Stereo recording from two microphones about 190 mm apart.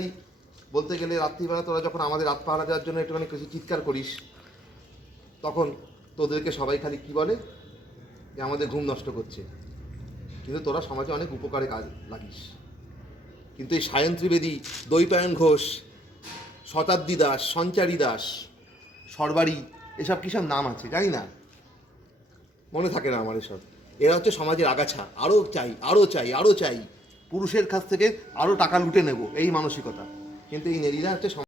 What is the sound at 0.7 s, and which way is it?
A man's voice, 20° left (ahead or behind).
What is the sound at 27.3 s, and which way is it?
A man's voice, 5° left (ahead or behind).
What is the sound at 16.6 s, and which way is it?
A man's voice, 30° left (ahead or behind).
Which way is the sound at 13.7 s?
30° left (ahead or behind).